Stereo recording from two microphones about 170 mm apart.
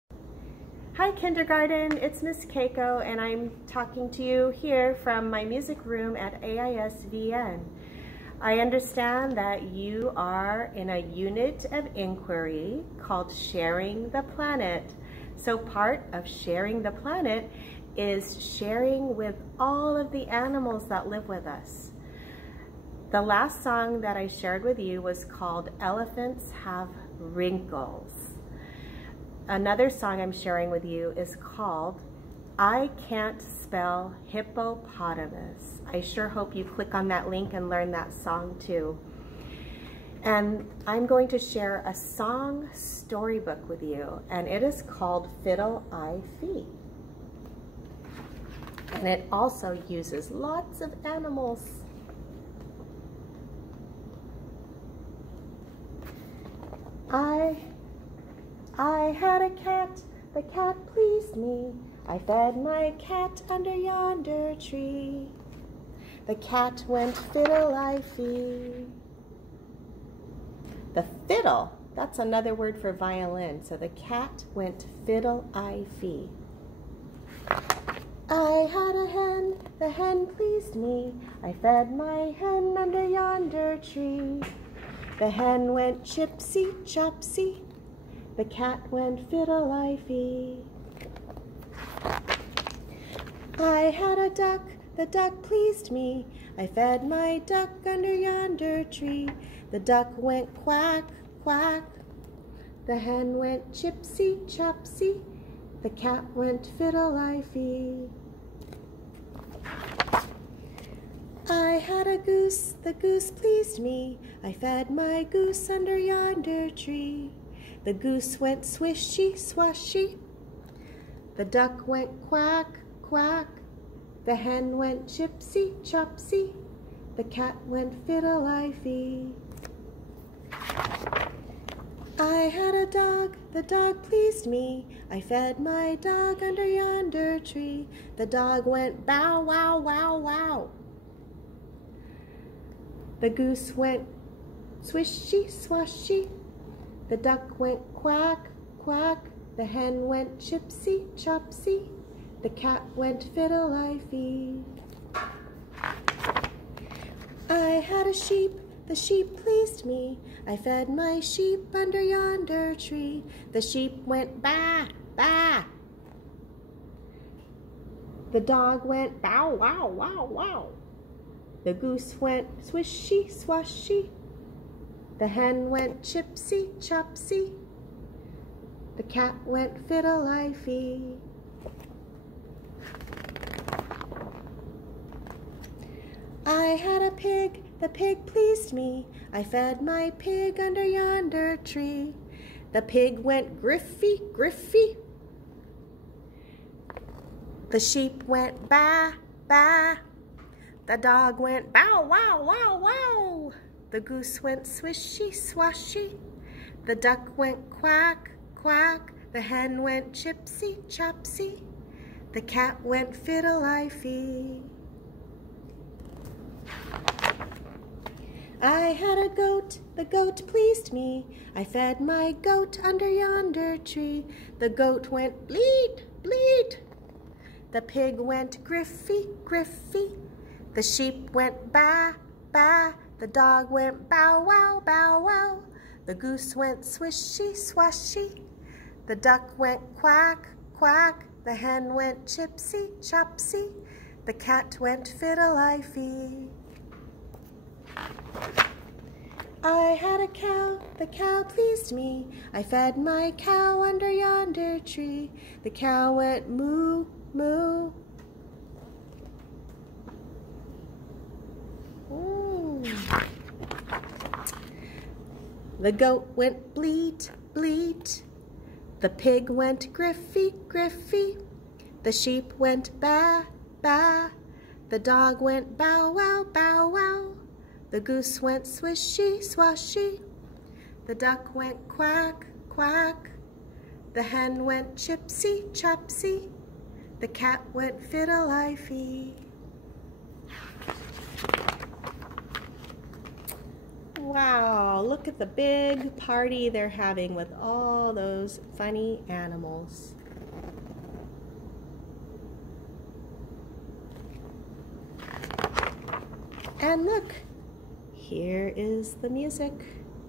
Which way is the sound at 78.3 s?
25° left (ahead or behind).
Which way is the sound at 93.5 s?
40° left (ahead or behind).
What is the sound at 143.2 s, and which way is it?
A woman's voice, 50° left (ahead or behind).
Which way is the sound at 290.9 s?
15° left (ahead or behind).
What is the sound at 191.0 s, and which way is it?
Music, 55° left (ahead or behind).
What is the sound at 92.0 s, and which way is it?
Biting, 5° right (ahead or behind).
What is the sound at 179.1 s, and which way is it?
A woman's voice, 55° left (ahead or behind).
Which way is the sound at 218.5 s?
50° left (ahead or behind).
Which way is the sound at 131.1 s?
35° left (ahead or behind).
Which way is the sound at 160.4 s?
55° left (ahead or behind).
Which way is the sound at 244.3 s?
80° left.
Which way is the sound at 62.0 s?
25° left (ahead or behind).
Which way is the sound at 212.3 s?
80° left.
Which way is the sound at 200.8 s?
90° left.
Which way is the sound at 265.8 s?
55° left (ahead or behind).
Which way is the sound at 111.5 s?
55° left (ahead or behind).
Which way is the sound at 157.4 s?
50° left (ahead or behind).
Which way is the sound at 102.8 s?
55° left (ahead or behind).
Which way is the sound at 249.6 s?
40° left (ahead or behind).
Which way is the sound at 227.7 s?
65° left (ahead or behind).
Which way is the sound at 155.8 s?
Centre (ahead or behind).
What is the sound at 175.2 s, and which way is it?
A woman's voice, 50° left (ahead or behind).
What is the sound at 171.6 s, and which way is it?
Child singing, 45° left (ahead or behind).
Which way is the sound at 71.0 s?
35° left (ahead or behind).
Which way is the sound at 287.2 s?
75° left (ahead or behind).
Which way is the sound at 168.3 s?
50° left (ahead or behind).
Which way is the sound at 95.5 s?
45° left (ahead or behind).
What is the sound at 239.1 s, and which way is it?
A child's voice, 85° left.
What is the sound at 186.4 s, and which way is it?
Child singing, 50° left (ahead or behind).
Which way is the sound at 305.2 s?
15° left (ahead or behind).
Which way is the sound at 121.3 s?
65° left (ahead or behind).